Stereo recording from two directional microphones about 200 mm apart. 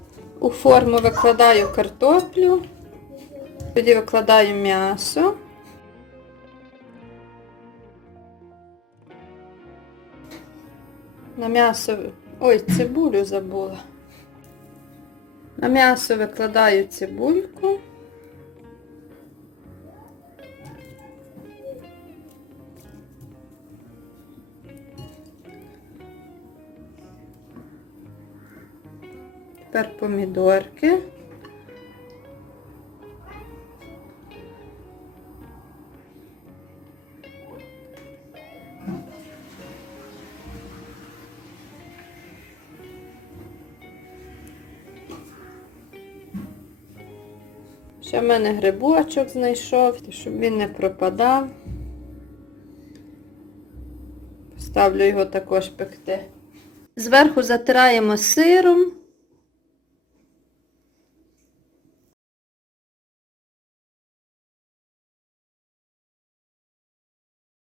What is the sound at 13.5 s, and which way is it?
Speech, 25° left (ahead or behind).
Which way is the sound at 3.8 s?
30° left (ahead or behind).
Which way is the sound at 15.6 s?
50° left (ahead or behind).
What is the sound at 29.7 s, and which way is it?
Speech, 55° left (ahead or behind).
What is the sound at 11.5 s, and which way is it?
Speech, 40° left (ahead or behind).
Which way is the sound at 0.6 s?
25° left (ahead or behind).